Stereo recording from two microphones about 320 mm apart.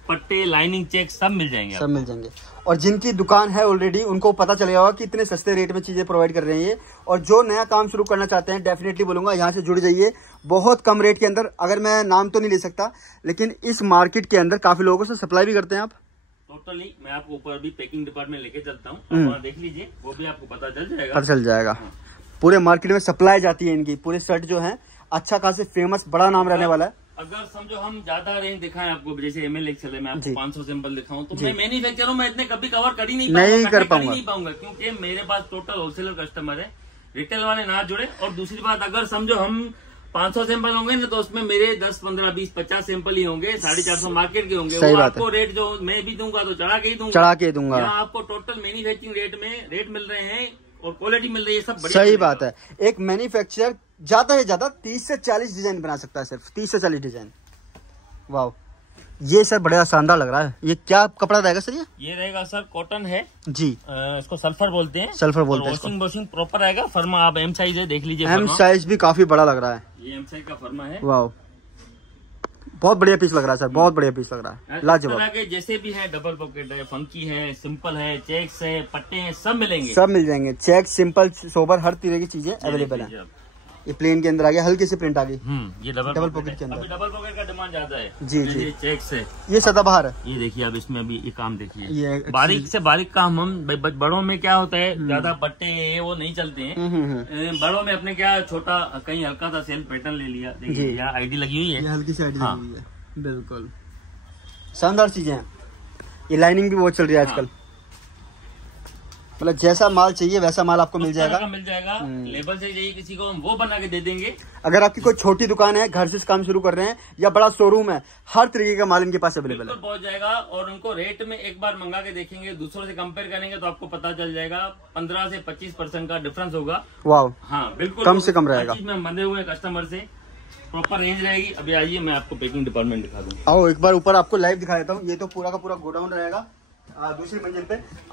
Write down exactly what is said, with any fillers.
पट्टे, lining, check सब मिल जाएंगे, सब मिल जाएंगे। और जिनकी दुकान है ऑलरेडी उनको पता चलेगा होगा कि इतने सस्ते रेट में चीजें प्रोवाइड कर रहे हैं। और जो नया काम शुरू करना चाहते हैं डेफिनेटली बोलूंगा यहाँ से जुड़ जाइए। बहुत कम रेट के अंदर, अगर मैं नाम तो नहीं ले सकता, लेकिन इस मार्केट के अंदर काफी लोगों से सप्लाई भी करते हैं आप। टोटली मैं आपको ऊपर भी पैकिंग डिपार्टमेंट लेके चलता हूँ, देख लीजिए, वो भी आपको पता चल जाएगा, पता चल जाएगा। पूरे मार्केट में सप्लाई जाती है इनकी, पूरे शर्ट जो है अच्छा खासे फेमस, बड़ा नाम रहने वाला है। अगर समझो हम ज्यादा रेंज दिखाएं आपको, जैसे एम एल एक्सएल है, मैं आपको पाँच सौ सैंपल दिखाऊं, तो मैं मैन्युफैक्चर हूं, मैं इतने कभी कवर कर ही नहीं नहीं कर पाऊंगा नहीं पाऊंगा क्योंकि मेरे पास टोटल होलसेलर कस्टमर है, रिटेल वाले ना जुड़े। और दूसरी बात, अगर समझो हम पाँच सौ सैंपल होंगे ना, तो उसमें मेरे दस, पंद्रह, बीस, पचास सैंपल ही होंगे, साढ़े चार सौ मार्केट के होंगे। वो आपको रेट जो मैं भी दूंगा तो चढ़ा के ही दूंगा, चढ़ा के दूंगा। आपको टोटल मैन्युफैक्चरिंग रेट में रेट मिल रहे हैं और क्वालिटी मिल रही है, सब बढ़िया। सही बात है। एक मैन्युफैक्चरर ज्यादा से ज्यादा तीस से चालीस डिजाइन बना सकता है, सिर्फ तीस से चालीस डिजाइन। वाह, ये सर बड़ा शानदार लग रहा है। ये क्या कपड़ा रहेगा सर? ये ये रहेगा सर कॉटन है जी, आ, इसको सल्फर बोलते हैं, सल्फर बोलते हैं। वॉशिंग वॉशिंग प्रॉपर रहेगा। फर्मा आप एम साइज है, देख लीजिए, एम साइज भी काफी बड़ा लग रहा है, ये एम साइज का फर्मा है। वाह, बहुत बढ़िया पीस लग रहा है सर, बहुत बढ़िया पीस लग रहा है, लाजवाब। जैसे भी है, डबल पॉकेट है, फंकी है, सिंपल है, चेक्स है, पट्टे हैं, सब मिलेंगे, सब मिल जाएंगे। चेक, सिंपल, सोबर, हर तरह की चीजें अवेलेबल है। ये प्लेन के अंदर आ गया, हल्की सी प्रिंट आ गई, ये डबल डबल पॉकेट के अंदर। अभी डबल पॉकेट का डिमांड ज्यादा है जी जी। चेक्स है, ये सदाबहार है। ये देखिए अब इसमें अभी ये काम देखिए, ये बारीक से बारीक काम। हम बड़ों में क्या होता है, ज्यादा पट्टे ये वो नहीं चलते हैं। बड़ों में अपने क्या छोटा कहीं हल्का सा सेल पैटर्न ले लिया, देखिए यहाँ आईडी लगी हुई है, हल्की सी आईडी लगी हुई है, बिल्कुल शानदार चीजें हैं। ये लाइनिंग भी बहुत चल रही है आजकल, मतलब जैसा माल चाहिए वैसा माल आपको मिल जाएगा, मिल जाएगा। लेबल से चाहिए किसी को, हम वो बना के दे देंगे। अगर आपकी कोई छोटी दुकान है, घर से काम शुरू कर रहे हैं, या बड़ा शोरूम है, हर तरीके का माल इनके पास अवेलेबल है, पहुंच जाएगा। और उनको रेट में एक बार मंगा के देखेंगे, दूसरों से कंपेयर करेंगे तो आपको पता चल जाएगा, पंद्रह से पच्चीस परसेंट का डिफरेंस होगा। वाह, हाँ बिल्कुल, कम से कम रहेगा। में बंधे हुए कस्टमर से प्रॉपर रेंज रहेगी। अभी आइए मैं आपको पैकिंग डिपार्टमेंट दिखा दूँ। आओ एक बार ऊपर आपको लाइव दिखा देता हूँ। ये तो पूरा का पूरा गोडाउन रहेगा दूसरी मंजिल पे।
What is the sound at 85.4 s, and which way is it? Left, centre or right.
A man's voice, centre.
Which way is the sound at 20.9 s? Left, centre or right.
Centre.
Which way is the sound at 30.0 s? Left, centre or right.
Centre.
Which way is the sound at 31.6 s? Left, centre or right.
Centre.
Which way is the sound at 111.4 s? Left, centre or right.
Centre.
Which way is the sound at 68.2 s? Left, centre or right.
Centre.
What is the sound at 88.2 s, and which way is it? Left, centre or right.
A man's voice, centre.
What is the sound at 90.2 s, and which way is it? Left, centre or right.
A man's voice, centre.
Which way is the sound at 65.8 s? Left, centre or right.
Left.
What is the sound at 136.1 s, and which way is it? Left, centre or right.
Speech, centre.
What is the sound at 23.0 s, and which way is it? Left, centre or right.
A man's voice, centre.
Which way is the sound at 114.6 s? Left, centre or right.
Centre.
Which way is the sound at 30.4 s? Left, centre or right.
Left.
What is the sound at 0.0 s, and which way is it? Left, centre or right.
Speech, centre.